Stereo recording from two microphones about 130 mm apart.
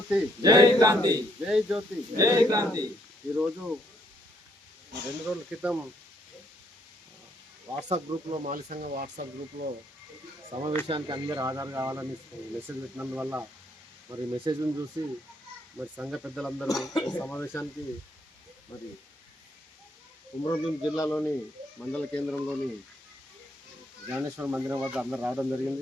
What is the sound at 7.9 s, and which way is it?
Speech, 65° right (ahead or behind).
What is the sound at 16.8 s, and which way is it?
Speech, 30° left (ahead or behind).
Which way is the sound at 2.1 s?
25° right (ahead or behind).